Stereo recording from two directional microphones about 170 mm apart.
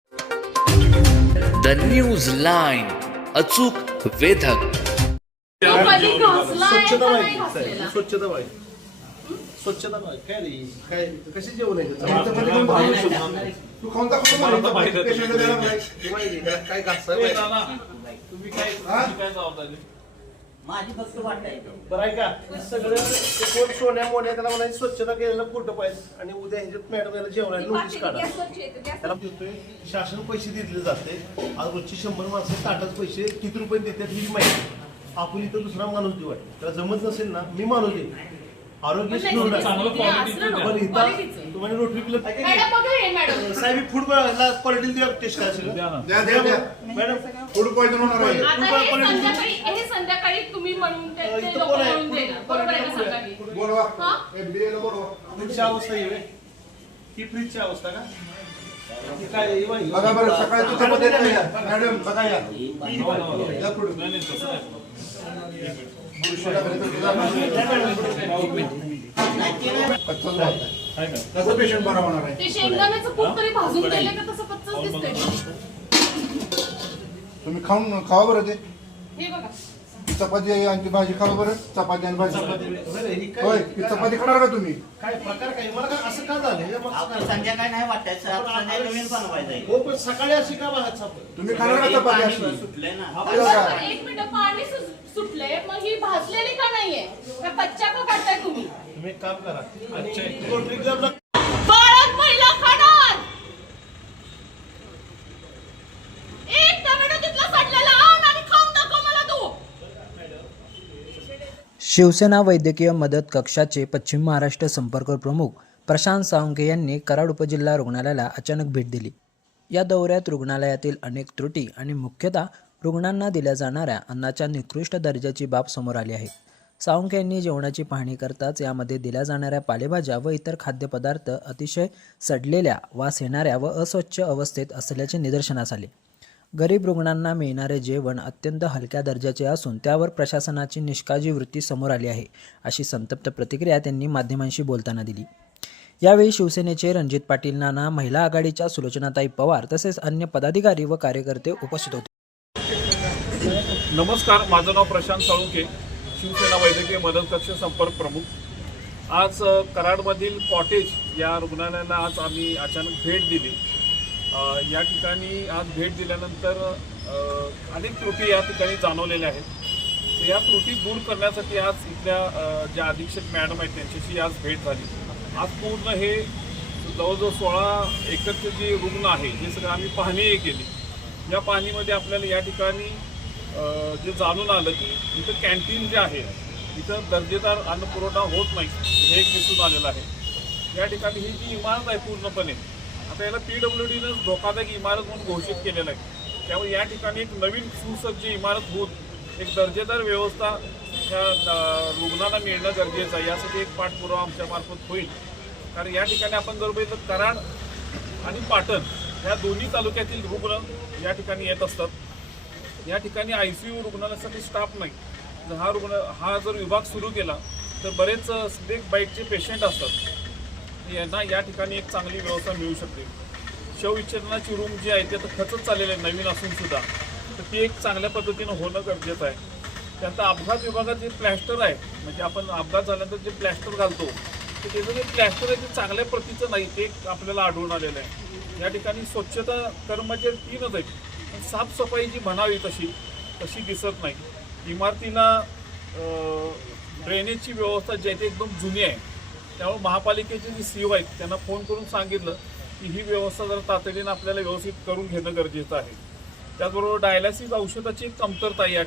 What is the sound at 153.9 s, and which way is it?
Speech, 15° right (ahead or behind).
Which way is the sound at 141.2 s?
25° left (ahead or behind).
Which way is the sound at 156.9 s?
20° right (ahead or behind).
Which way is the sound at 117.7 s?
15° left (ahead or behind).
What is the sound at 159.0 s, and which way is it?
Speech, 15° right (ahead or behind).